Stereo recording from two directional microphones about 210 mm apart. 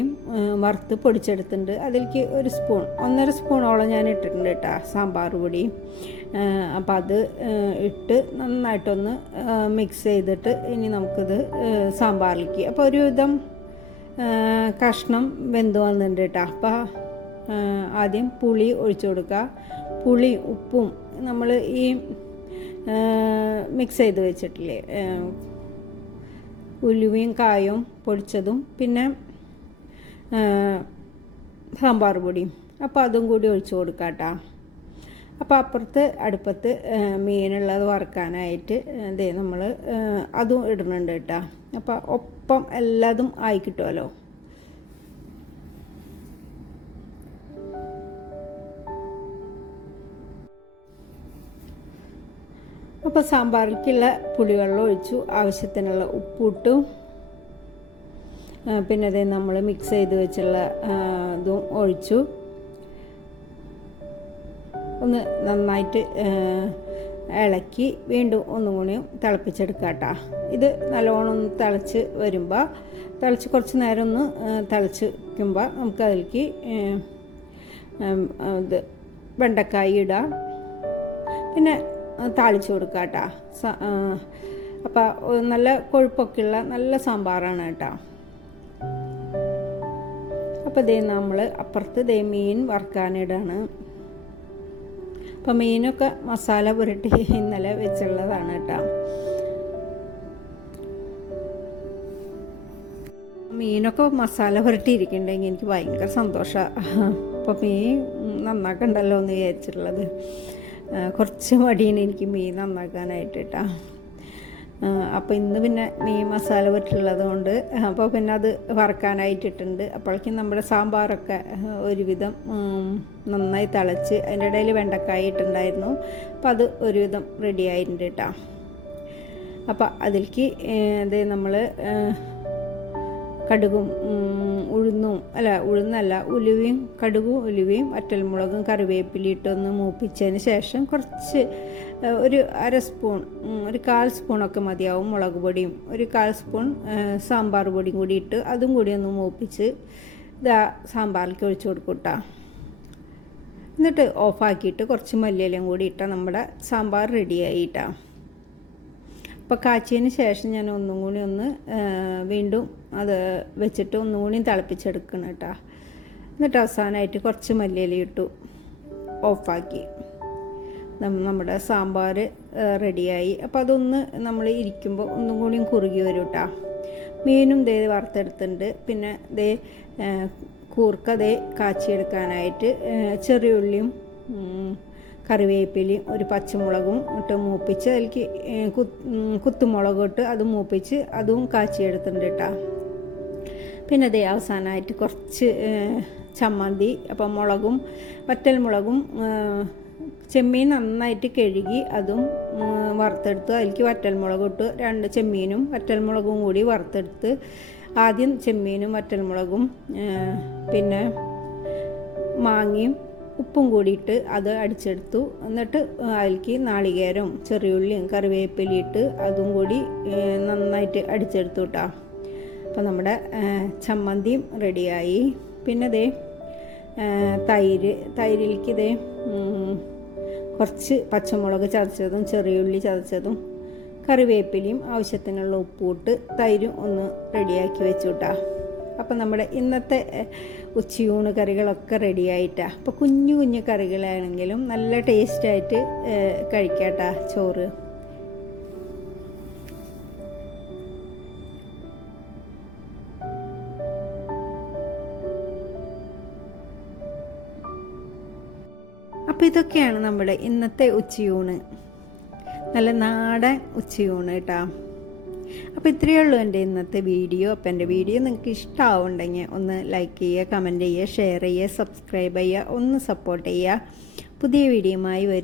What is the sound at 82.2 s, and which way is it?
Speech, 30° left (ahead or behind).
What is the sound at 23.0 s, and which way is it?
Speech, 35° left (ahead or behind).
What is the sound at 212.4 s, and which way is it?
A woman's voice, 35° left (ahead or behind).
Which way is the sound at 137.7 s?
35° left (ahead or behind).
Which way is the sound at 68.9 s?
30° left (ahead or behind).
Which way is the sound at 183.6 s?
35° left (ahead or behind).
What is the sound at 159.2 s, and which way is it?
A woman's voice, 35° left (ahead or behind).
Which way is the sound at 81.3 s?
30° left (ahead or behind).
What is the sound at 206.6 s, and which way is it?
A woman's voice, 35° left (ahead or behind).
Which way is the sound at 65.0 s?
30° left (ahead or behind).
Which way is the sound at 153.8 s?
35° left (ahead or behind).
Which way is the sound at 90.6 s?
30° left (ahead or behind).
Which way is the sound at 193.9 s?
35° left (ahead or behind).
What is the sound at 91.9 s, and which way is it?
A woman's voice, 30° left (ahead or behind).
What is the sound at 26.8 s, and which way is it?
A woman's voice, 30° left (ahead or behind).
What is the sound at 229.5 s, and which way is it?
Music, 25° left (ahead or behind).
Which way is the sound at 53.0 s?
30° left (ahead or behind).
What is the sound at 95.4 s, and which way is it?
A woman's voice, 30° left (ahead or behind).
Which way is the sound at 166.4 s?
35° left (ahead or behind).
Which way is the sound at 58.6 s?
25° left (ahead or behind).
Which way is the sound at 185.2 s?
35° left (ahead or behind).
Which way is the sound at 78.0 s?
30° left (ahead or behind).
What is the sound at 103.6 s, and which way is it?
A woman's voice, 40° left (ahead or behind).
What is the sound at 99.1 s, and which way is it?
Music, 20° left (ahead or behind).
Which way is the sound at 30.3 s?
35° left (ahead or behind).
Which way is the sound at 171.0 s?
30° left (ahead or behind).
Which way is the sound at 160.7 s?
30° left (ahead or behind).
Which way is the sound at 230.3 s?
30° left (ahead or behind).